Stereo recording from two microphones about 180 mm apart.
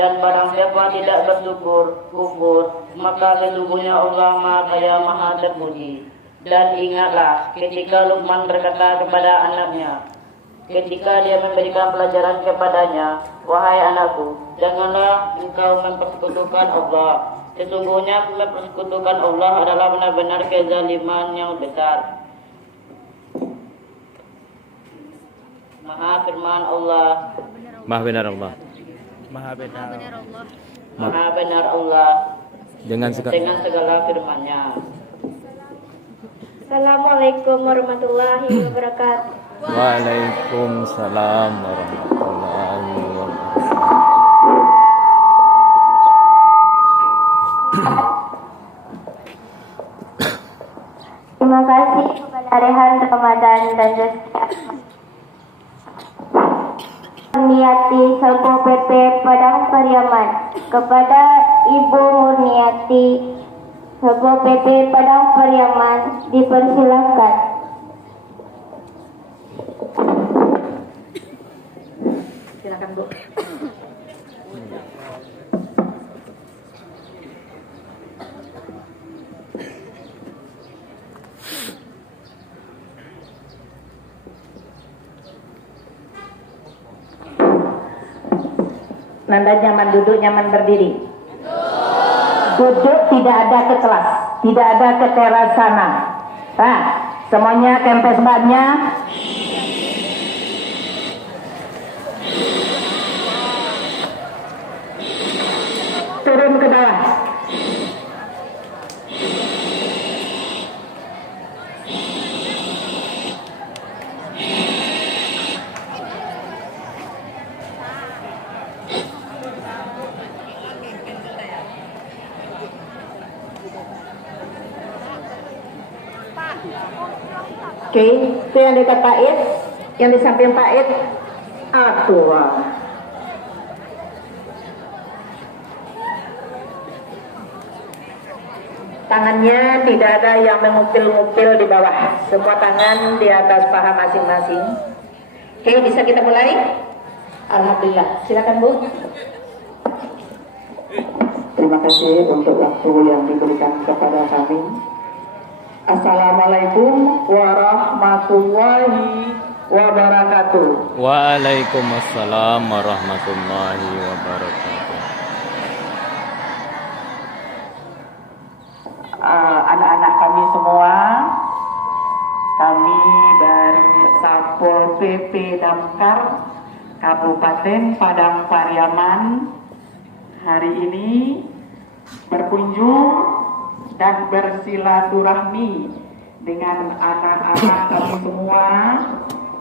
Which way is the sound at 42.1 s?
20° right (ahead or behind).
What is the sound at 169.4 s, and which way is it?
Speech, 55° right (ahead or behind).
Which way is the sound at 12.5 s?
10° right (ahead or behind).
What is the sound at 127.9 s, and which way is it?
A woman's voice, 40° left (ahead or behind).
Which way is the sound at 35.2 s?
45° right (ahead or behind).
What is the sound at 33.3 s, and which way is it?
A woman's voice, 50° right (ahead or behind).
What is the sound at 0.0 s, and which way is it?
A man's voice, 35° right (ahead or behind).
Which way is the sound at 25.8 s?
35° right (ahead or behind).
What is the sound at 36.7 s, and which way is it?
A woman's voice, 45° right (ahead or behind).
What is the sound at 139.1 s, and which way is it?
A woman's voice, 60° left (ahead or behind).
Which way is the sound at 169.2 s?
65° right (ahead or behind).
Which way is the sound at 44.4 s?
5° left (ahead or behind).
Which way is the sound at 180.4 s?
50° left (ahead or behind).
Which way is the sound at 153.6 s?
55° right (ahead or behind).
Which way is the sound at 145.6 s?
55° left (ahead or behind).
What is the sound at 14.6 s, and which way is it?
A man's voice, 40° right (ahead or behind).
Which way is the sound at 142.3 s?
80° left.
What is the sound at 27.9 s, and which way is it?
Mantra, 10° right (ahead or behind).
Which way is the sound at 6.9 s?
45° right (ahead or behind).